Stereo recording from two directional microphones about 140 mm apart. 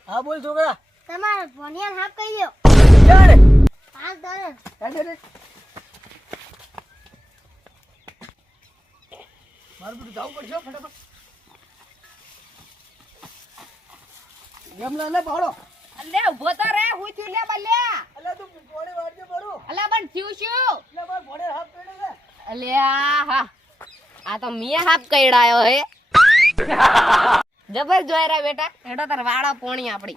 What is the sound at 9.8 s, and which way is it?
Speech, 5° right (ahead or behind).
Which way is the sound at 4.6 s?
25° left (ahead or behind).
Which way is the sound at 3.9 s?
10° left (ahead or behind).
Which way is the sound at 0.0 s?
5° right (ahead or behind).